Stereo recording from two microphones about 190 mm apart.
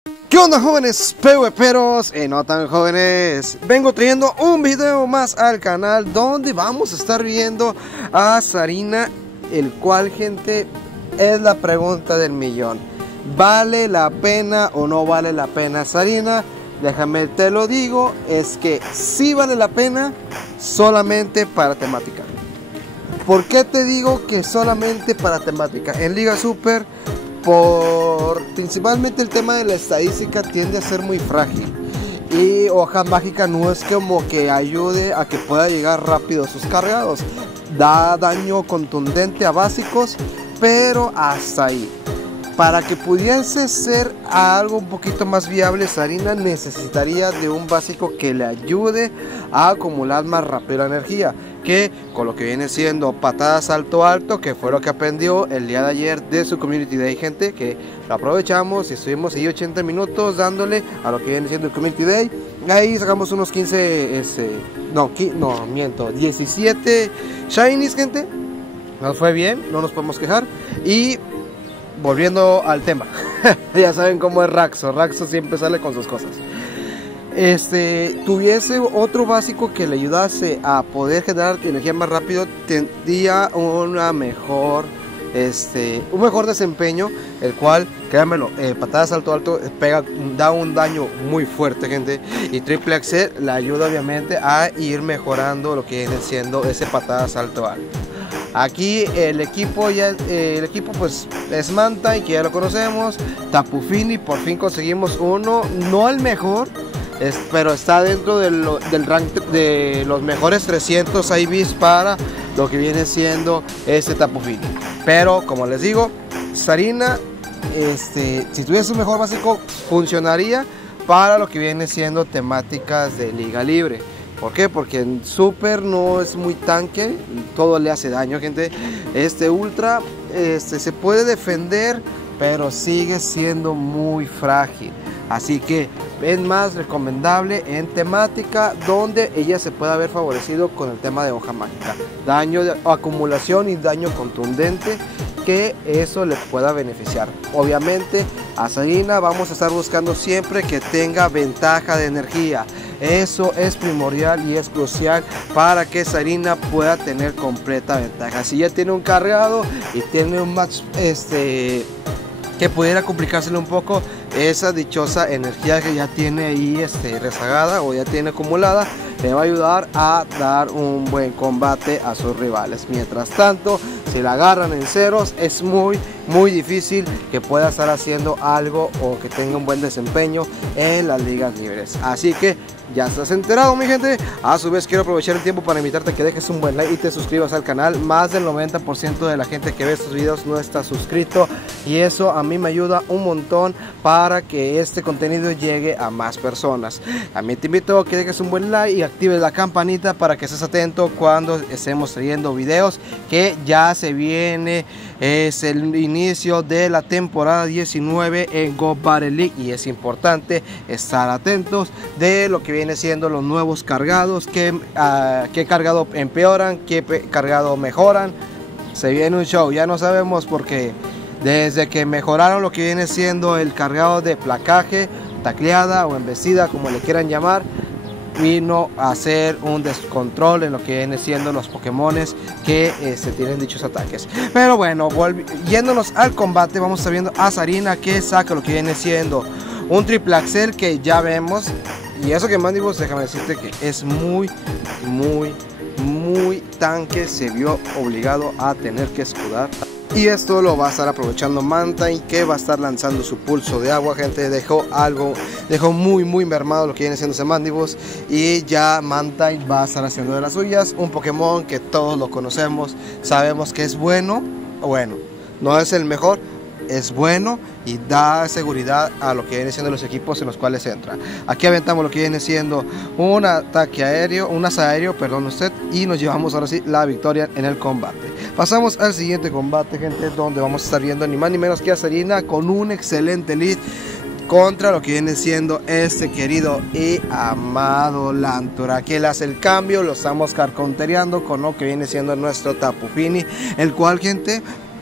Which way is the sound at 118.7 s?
15° right (ahead or behind).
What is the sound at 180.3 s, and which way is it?
Speech, 15° right (ahead or behind).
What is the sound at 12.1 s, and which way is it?
Speech, 25° right (ahead or behind).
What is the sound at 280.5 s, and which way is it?
Speech, 5° right (ahead or behind).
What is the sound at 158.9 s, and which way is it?
Speech, 5° right (ahead or behind).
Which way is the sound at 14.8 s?
15° right (ahead or behind).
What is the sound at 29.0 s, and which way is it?
Speech, 35° right (ahead or behind).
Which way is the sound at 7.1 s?
25° right (ahead or behind).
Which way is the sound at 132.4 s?
15° right (ahead or behind).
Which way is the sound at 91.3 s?
Centre (ahead or behind).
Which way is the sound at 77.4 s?
10° right (ahead or behind).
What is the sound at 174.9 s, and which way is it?
Speech, 5° right (ahead or behind).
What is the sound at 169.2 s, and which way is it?
Speech, 15° right (ahead or behind).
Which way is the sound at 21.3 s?
5° right (ahead or behind).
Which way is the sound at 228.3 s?
5° right (ahead or behind).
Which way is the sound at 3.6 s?
5° left (ahead or behind).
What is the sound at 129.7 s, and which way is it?
Speech, 20° right (ahead or behind).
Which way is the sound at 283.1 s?
5° left (ahead or behind).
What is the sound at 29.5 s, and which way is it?
Speech, 20° right (ahead or behind).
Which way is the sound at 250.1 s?
5° left (ahead or behind).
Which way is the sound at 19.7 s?
10° right (ahead or behind).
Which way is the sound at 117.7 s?
30° right (ahead or behind).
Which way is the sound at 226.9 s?
Centre (ahead or behind).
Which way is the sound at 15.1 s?
30° right (ahead or behind).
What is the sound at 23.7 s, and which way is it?
Speech, 15° right (ahead or behind).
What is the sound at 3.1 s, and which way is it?
Speech, 10° right (ahead or behind).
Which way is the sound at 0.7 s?
15° right (ahead or behind).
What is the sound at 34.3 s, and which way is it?
Speech, 30° right (ahead or behind).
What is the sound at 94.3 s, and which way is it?
Speech, 5° right (ahead or behind).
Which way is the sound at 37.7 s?
15° right (ahead or behind).